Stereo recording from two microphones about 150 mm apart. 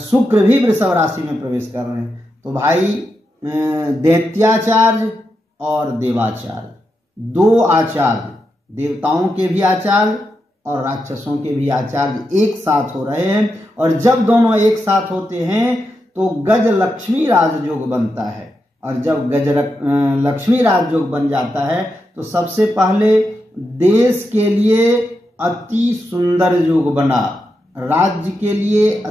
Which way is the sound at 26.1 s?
15° right (ahead or behind).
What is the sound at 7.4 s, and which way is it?
Speech, 20° right (ahead or behind).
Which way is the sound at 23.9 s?
15° right (ahead or behind).